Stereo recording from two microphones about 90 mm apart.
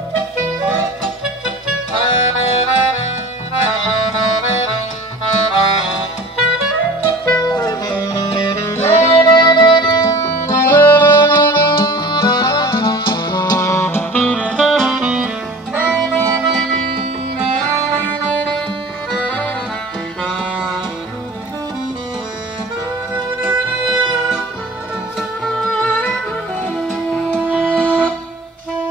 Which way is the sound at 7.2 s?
40° left (ahead or behind).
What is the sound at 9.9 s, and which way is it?
Music, 40° left (ahead or behind).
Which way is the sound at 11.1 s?
60° left (ahead or behind).